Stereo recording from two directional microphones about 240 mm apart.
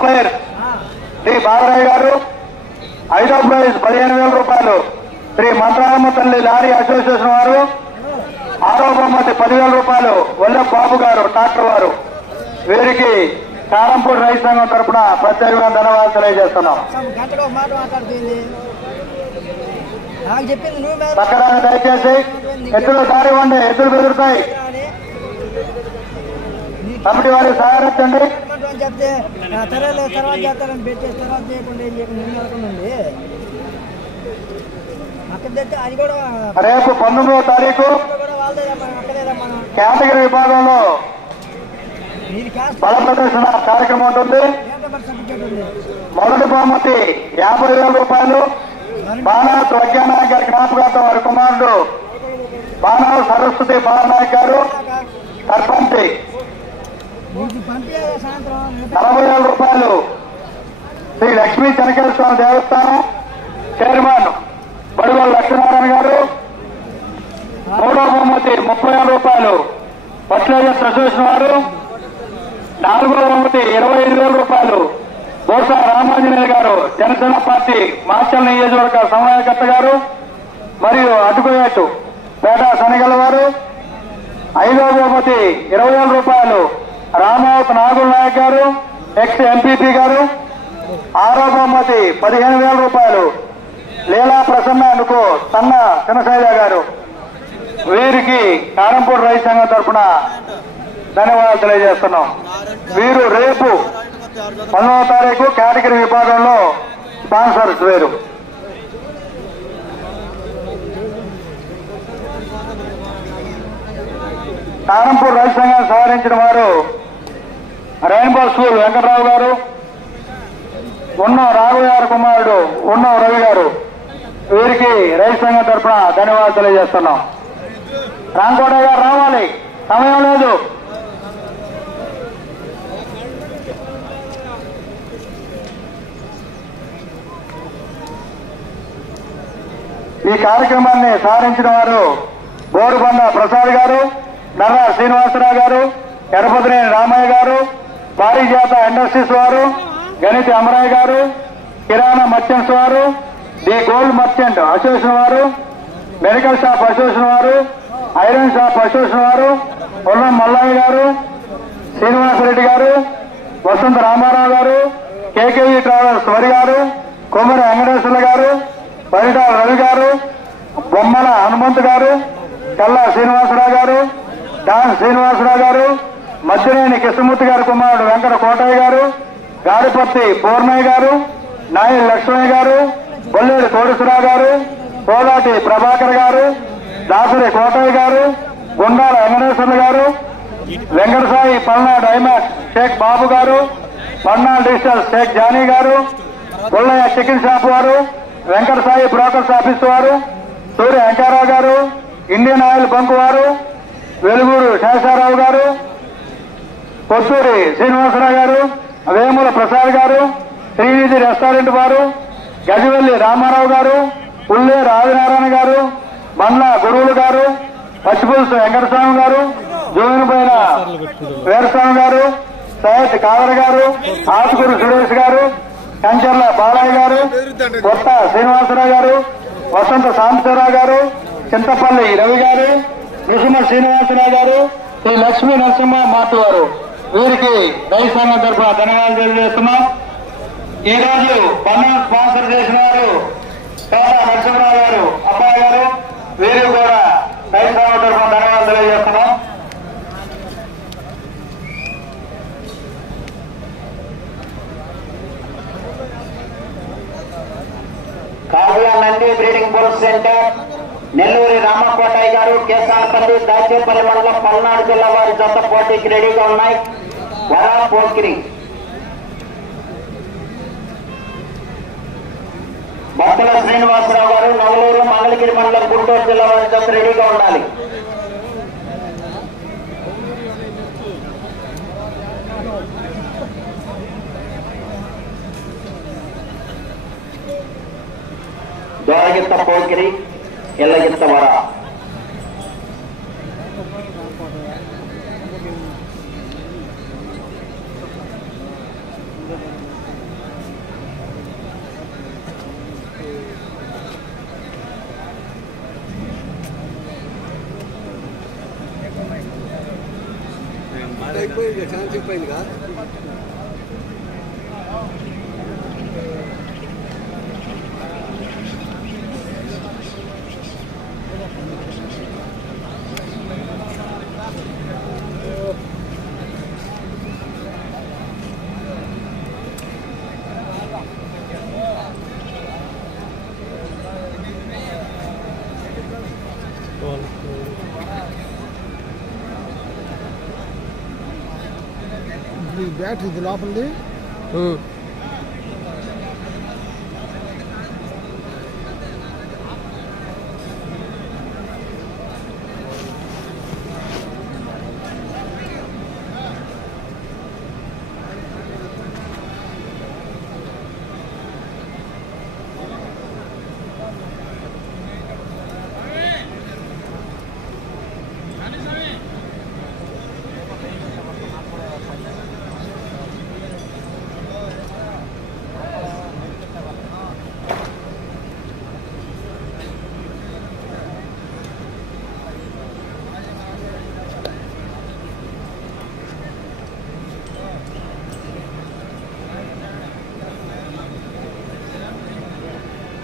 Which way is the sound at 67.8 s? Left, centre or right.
Centre.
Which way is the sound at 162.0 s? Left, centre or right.
Centre.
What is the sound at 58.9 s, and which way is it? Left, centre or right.
A man's voice, centre.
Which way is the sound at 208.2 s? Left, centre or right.
Centre.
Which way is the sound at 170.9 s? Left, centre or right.
Centre.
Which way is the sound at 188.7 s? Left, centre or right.
Centre.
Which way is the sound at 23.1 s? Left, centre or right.
Centre.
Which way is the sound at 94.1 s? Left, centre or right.
Centre.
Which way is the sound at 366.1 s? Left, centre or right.
Right.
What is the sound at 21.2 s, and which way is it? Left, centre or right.
A man's voice, centre.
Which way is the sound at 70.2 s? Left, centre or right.
Centre.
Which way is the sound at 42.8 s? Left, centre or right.
Centre.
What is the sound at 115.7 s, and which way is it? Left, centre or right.
A man's voice, centre.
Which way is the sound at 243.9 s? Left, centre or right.
Right.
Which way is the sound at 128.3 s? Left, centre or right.
Centre.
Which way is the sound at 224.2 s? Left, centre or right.
Centre.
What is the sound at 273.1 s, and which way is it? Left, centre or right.
A man's voice, right.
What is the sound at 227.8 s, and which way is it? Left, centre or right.
A man's voice, centre.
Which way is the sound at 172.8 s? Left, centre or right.
Centre.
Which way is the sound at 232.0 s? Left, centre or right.
Centre.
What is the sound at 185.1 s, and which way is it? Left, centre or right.
A man's voice, centre.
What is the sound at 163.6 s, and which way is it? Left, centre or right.
A man's voice, centre.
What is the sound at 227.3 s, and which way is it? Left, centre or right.
A man's voice, left.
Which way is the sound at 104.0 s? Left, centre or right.
Centre.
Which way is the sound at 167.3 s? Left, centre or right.
Centre.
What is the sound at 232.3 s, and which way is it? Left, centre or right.
A man's voice, right.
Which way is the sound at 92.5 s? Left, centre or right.
Centre.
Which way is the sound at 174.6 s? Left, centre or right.
Centre.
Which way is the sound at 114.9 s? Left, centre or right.
Centre.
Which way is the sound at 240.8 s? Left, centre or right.
Right.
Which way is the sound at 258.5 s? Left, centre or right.
Right.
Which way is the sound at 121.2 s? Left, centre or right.
Centre.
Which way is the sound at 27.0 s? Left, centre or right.
Centre.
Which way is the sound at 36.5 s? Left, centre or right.
Centre.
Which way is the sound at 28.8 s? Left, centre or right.
Left.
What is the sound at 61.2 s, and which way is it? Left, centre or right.
A man's voice, centre.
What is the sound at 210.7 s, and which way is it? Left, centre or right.
A man's voice, centre.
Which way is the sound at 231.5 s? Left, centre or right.
Centre.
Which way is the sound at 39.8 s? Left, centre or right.
Centre.